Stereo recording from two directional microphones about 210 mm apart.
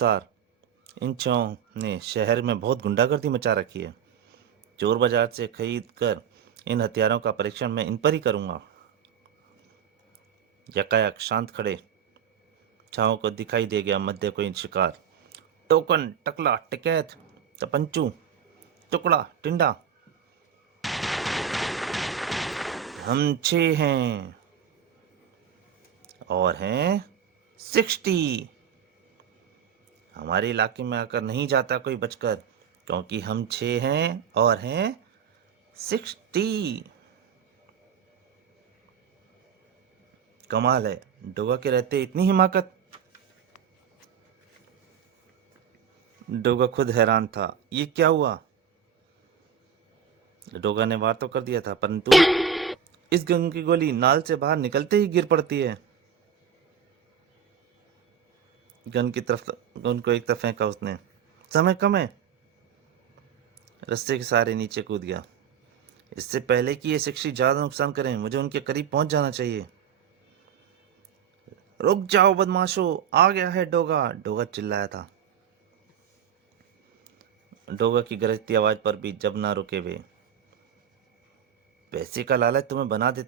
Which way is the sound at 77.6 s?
50° right (ahead or behind).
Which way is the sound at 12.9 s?
55° right (ahead or behind).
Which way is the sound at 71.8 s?
50° right (ahead or behind).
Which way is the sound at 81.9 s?
45° right (ahead or behind).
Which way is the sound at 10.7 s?
50° right (ahead or behind).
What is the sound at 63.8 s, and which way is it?
Speech, 50° right (ahead or behind).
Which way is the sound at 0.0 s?
50° right (ahead or behind).